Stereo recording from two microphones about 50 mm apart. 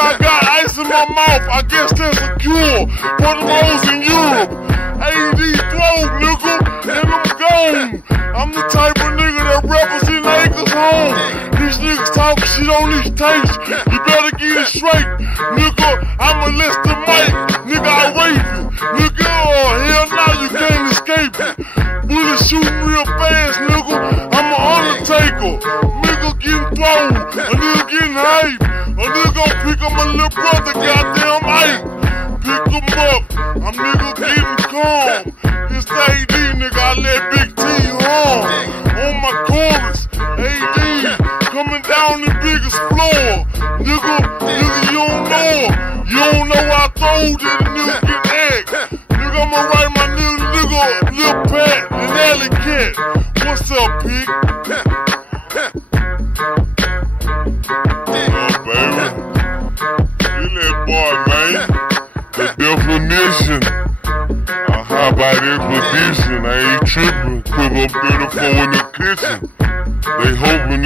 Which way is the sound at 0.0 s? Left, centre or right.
Left.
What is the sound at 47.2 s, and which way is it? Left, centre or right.
Music, left.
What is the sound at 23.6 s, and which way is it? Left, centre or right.
Music, left.